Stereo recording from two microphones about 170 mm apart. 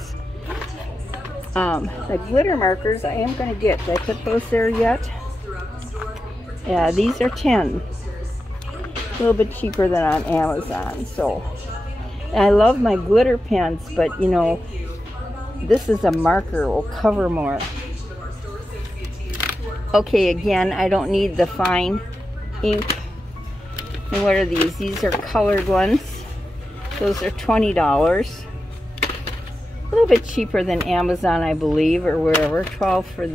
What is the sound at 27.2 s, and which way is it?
Speech, centre (ahead or behind).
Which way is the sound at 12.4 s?
Centre (ahead or behind).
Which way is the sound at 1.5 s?
5° left (ahead or behind).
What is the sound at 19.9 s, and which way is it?
Speech, centre (ahead or behind).